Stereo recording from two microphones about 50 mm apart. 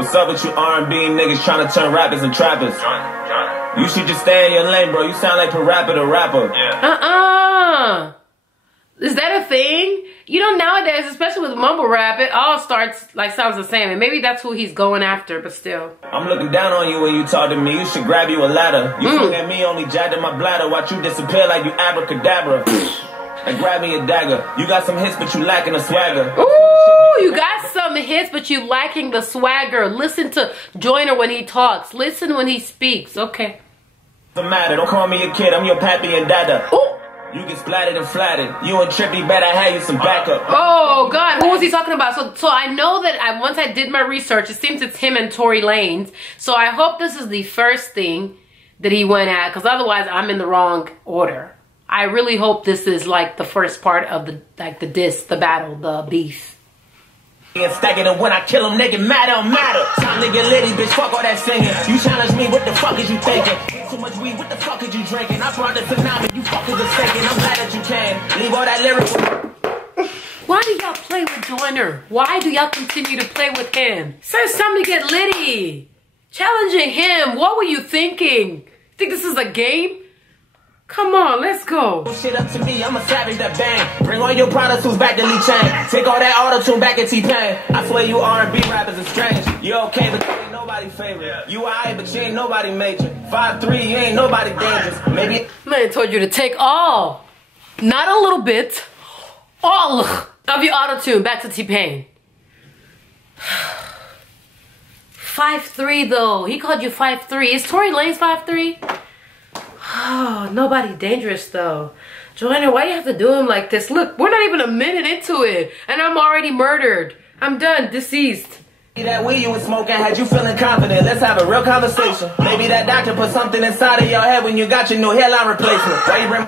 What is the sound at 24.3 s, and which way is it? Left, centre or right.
Speech, right.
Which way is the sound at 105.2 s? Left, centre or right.
Right.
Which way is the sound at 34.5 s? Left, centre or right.
Right.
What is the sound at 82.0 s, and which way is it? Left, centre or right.
Music, right.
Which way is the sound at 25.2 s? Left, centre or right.
Right.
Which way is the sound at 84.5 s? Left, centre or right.
Right.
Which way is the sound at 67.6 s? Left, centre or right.
Right.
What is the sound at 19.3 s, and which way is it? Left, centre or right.
Speech, right.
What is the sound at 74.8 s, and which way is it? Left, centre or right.
A woman's voice, centre.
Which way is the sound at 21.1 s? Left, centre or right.
Right.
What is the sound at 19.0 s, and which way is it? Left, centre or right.
Speech, right.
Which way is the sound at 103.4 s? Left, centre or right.
Right.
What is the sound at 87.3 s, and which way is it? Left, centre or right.
Speech, right.